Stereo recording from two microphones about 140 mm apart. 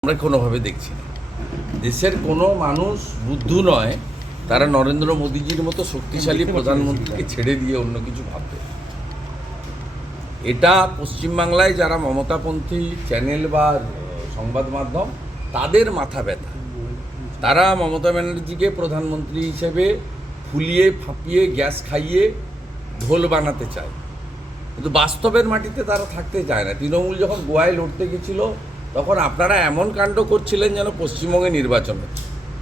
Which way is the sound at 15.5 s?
10° right (ahead or behind).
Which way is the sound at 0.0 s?
5° right (ahead or behind).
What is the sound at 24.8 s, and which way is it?
A man's voice, 5° right (ahead or behind).